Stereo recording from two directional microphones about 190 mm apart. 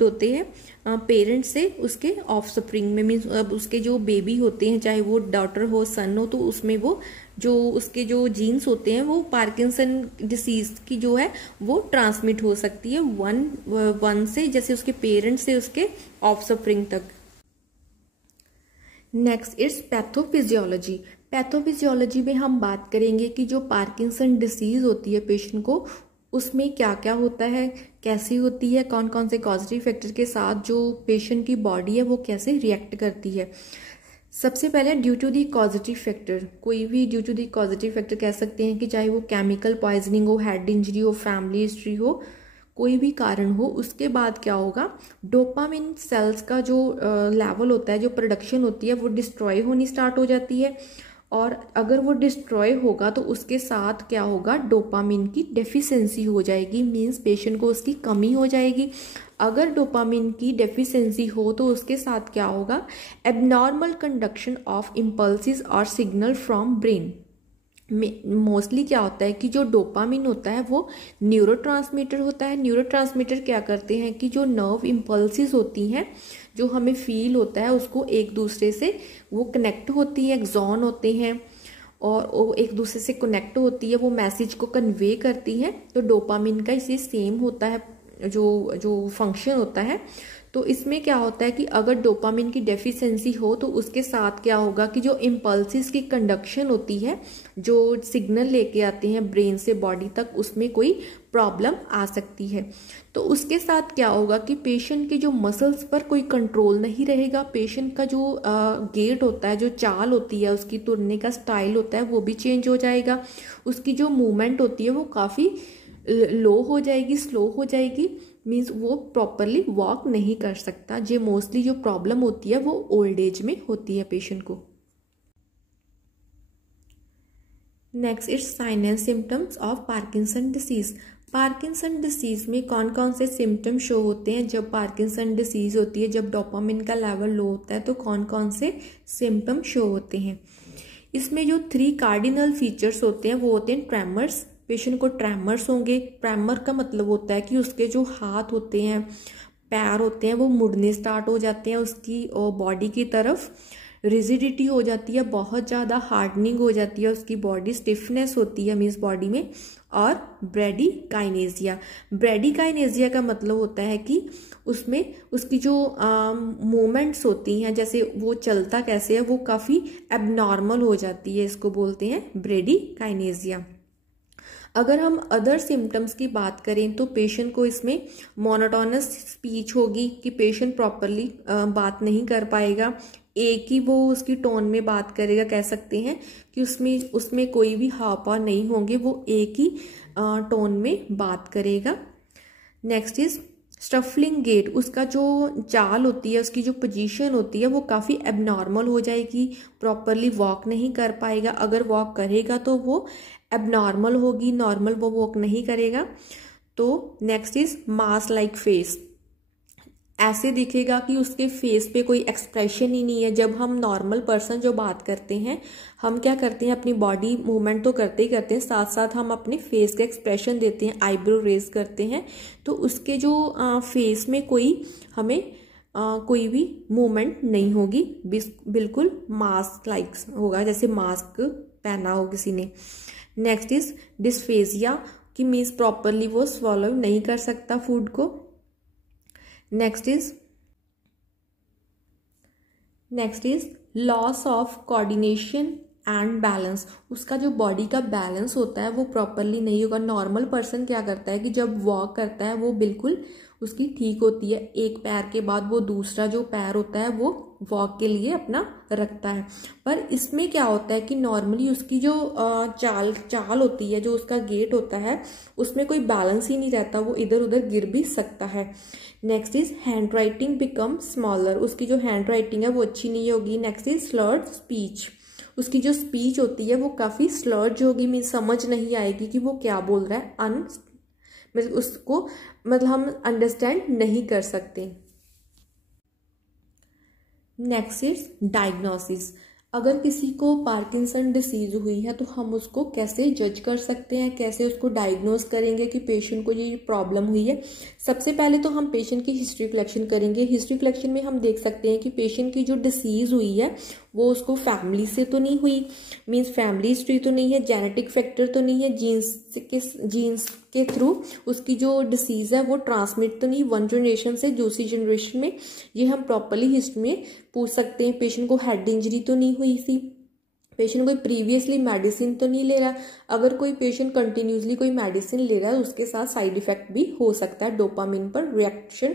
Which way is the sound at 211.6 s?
35° right (ahead or behind).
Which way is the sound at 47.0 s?
45° right (ahead or behind).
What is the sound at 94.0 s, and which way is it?
A woman's voice, 40° right (ahead or behind).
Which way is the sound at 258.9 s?
25° right (ahead or behind).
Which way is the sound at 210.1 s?
35° right (ahead or behind).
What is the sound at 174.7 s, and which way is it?
A woman's voice, 40° right (ahead or behind).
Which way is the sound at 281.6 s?
20° right (ahead or behind).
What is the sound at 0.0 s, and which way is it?
A woman's voice, 45° right (ahead or behind).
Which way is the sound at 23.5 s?
40° right (ahead or behind).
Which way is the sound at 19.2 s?
40° right (ahead or behind).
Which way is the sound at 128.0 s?
35° right (ahead or behind).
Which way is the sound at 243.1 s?
30° right (ahead or behind).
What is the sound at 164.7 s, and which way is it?
A woman's voice, 40° right (ahead or behind).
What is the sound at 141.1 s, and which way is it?
A woman's voice, 40° right (ahead or behind).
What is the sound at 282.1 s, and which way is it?
A woman's voice, 20° right (ahead or behind).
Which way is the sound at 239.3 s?
40° right (ahead or behind).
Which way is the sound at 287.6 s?
30° right (ahead or behind).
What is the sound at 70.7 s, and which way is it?
A woman's voice, 40° right (ahead or behind).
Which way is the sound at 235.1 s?
35° right (ahead or behind).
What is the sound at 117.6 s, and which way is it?
A woman's voice, 35° right (ahead or behind).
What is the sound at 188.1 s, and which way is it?
A woman's voice, 35° right (ahead or behind).